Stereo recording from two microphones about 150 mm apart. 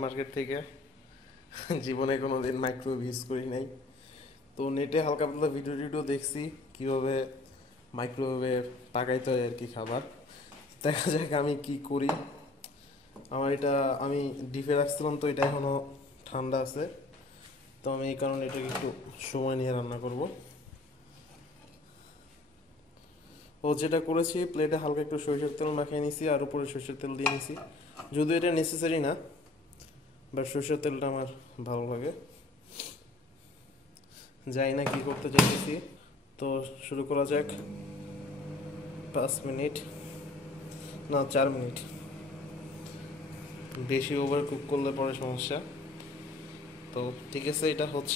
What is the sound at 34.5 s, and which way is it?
Speech, 60° left (ahead or behind).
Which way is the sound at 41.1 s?
55° left (ahead or behind).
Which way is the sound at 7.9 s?
30° left (ahead or behind).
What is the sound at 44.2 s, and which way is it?
Speech, 45° left (ahead or behind).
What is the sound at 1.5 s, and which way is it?
Speech, 35° left (ahead or behind).